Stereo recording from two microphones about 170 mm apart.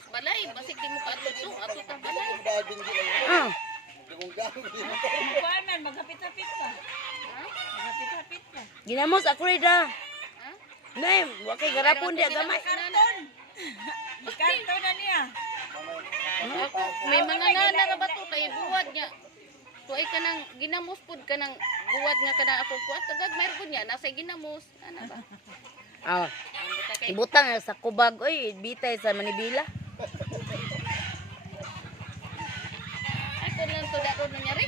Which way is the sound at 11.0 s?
25° left (ahead or behind).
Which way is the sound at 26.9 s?
20° left (ahead or behind).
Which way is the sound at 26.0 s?
25° left (ahead or behind).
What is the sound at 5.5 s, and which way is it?
Speech, 65° left (ahead or behind).